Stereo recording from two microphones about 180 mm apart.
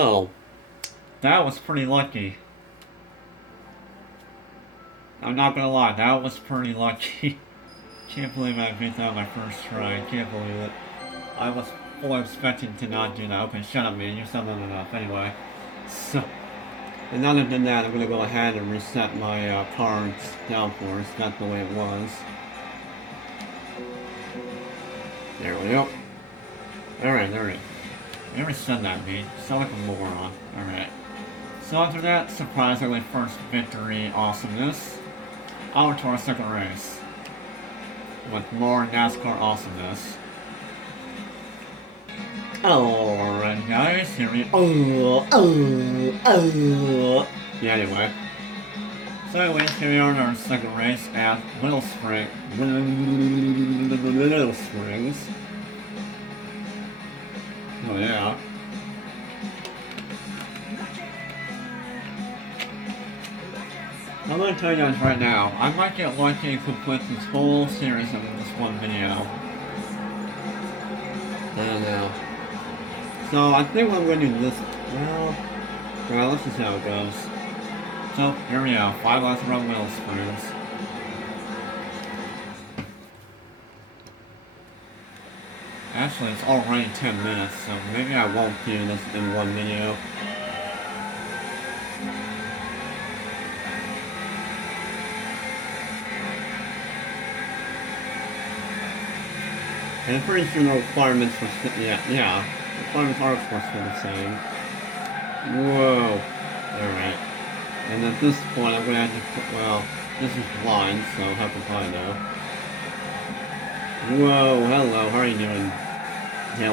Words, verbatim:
Oh. That was pretty lucky. I'm not gonna lie, that was pretty lucky. Can't believe I beat that on my first try. I can't believe it. I was fully expecting to not do that. Okay, shut up, man. You said that enough. Anyway. So, and other than that, I'm gonna go ahead and reset my uh, car's downforce. That's the way it was. There we go. Alright, alright. I never said that, man. Sound like a moron. Alright. So after that, surprisingly, first victory awesomeness. On to our second race. With more NASCAR awesomeness. Alright guys, here we oh, oh, oh. Yeah, anyway. So anyways, here we are in our second race at Little Spring. Little Springs. Oh yeah. I'm gonna tell you guys right now, I might get lucky and complete this whole series in this one video. I don't know. So I think what I'm gonna do this, well, well, let's just see how it goes. So, here we go, five laps around Little Springs. Actually, it's already ten minutes, so maybe I won't do this in one video. And I'm pretty sure the requirements for, yeah, yeah, the requirements are of course still the same. Whoa. Alright. And at this point I'm gonna have to put, well, this is blind, so how can I know? Whoa, hello, how are you doing?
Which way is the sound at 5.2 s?
55° right (ahead or behind).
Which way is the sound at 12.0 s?
50° right (ahead or behind).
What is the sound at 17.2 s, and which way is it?
Speech, 55° right (ahead or behind).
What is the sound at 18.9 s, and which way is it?
Speech, 60° right (ahead or behind).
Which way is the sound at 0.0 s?
55° right (ahead or behind).